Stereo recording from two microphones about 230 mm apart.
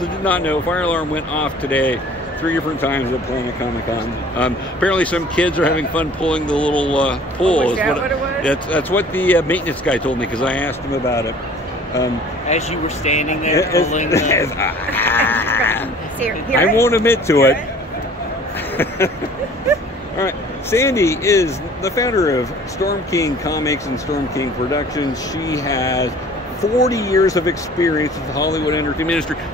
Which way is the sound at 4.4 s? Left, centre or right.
Centre.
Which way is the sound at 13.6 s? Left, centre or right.
Centre.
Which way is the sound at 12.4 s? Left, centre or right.
Left.